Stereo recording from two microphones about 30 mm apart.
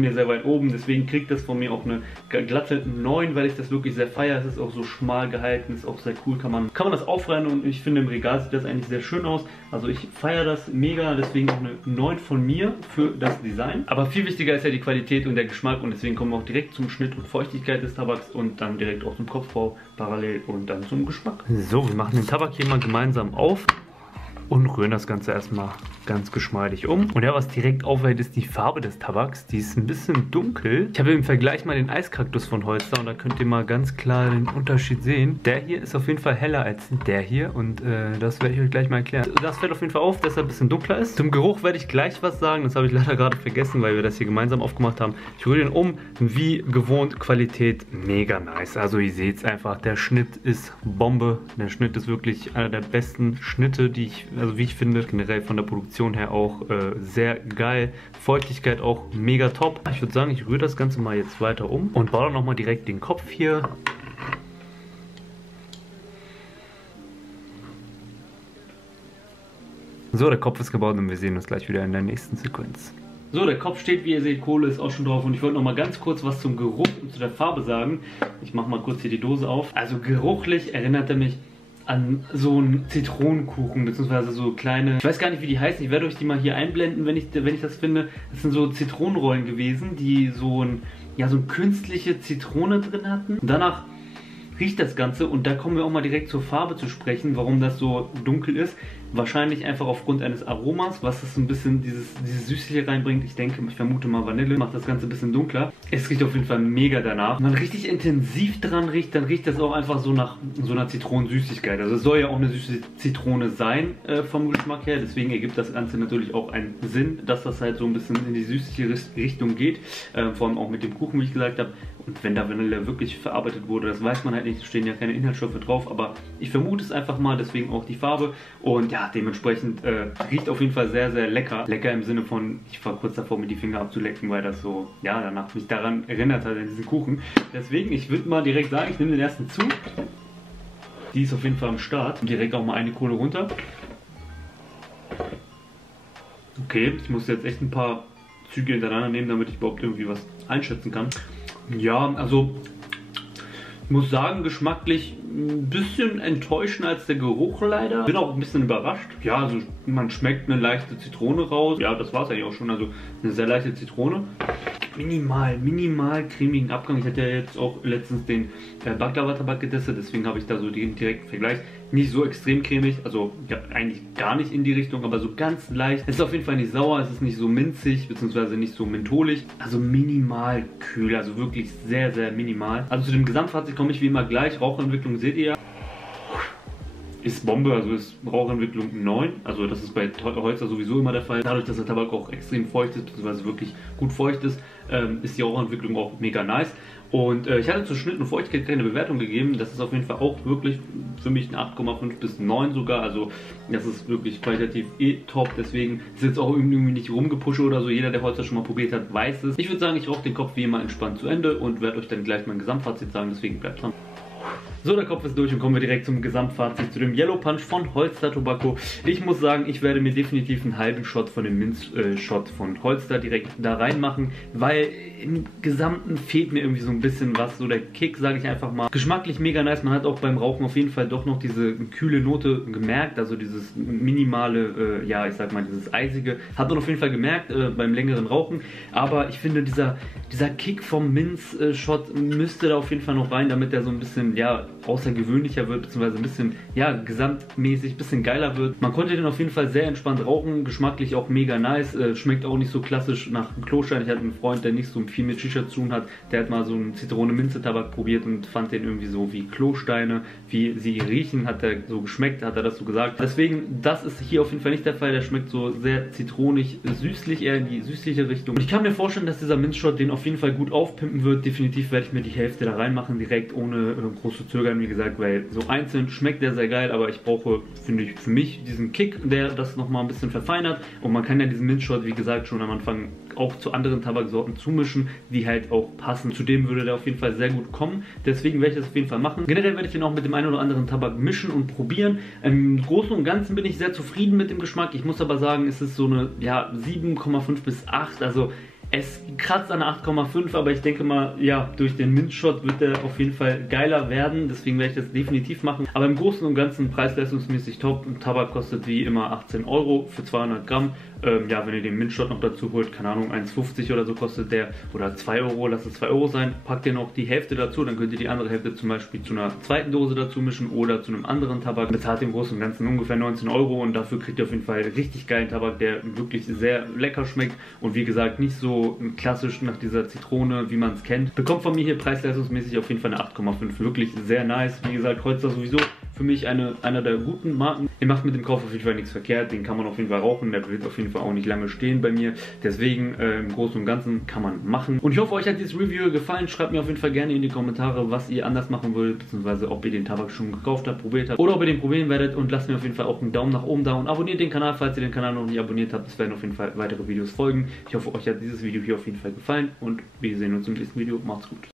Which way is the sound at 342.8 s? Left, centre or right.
Centre.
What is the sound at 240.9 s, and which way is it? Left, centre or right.
Speech, centre.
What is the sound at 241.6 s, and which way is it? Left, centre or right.
Speech, centre.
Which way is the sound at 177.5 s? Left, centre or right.
Centre.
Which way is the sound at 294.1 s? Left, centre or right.
Centre.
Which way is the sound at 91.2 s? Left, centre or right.
Centre.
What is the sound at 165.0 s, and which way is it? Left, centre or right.
Speech, centre.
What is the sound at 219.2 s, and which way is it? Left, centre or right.
Speech, centre.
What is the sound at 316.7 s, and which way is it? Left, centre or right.
Speech, centre.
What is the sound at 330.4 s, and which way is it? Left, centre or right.
Speech, centre.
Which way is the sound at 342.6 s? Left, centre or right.
Left.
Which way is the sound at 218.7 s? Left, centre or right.
Centre.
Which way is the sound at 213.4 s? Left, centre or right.
Centre.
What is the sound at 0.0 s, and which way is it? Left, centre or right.
Speech, centre.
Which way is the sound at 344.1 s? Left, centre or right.
Centre.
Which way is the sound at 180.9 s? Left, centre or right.
Centre.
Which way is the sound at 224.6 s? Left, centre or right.
Centre.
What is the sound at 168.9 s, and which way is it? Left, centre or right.
Speech, centre.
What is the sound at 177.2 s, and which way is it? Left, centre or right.
Speech, left.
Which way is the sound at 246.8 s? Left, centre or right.
Left.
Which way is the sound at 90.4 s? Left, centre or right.
Centre.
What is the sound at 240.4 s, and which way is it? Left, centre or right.
Speech, centre.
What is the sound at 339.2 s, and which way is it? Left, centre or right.
Speech, centre.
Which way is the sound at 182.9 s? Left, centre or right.
Centre.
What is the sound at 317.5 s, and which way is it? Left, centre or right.
Speech, centre.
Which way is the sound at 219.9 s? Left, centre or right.
Centre.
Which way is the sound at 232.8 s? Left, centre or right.
Centre.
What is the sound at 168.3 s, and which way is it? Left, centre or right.
Speech, left.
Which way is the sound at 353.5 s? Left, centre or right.
Centre.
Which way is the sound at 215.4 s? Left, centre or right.
Centre.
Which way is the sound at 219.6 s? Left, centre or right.
Centre.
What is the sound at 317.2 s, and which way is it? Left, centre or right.
Speech, centre.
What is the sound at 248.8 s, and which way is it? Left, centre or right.
Speech, centre.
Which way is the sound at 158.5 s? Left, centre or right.
Centre.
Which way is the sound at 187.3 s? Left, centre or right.
Centre.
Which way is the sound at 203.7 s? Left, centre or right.
Centre.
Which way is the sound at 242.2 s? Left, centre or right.
Centre.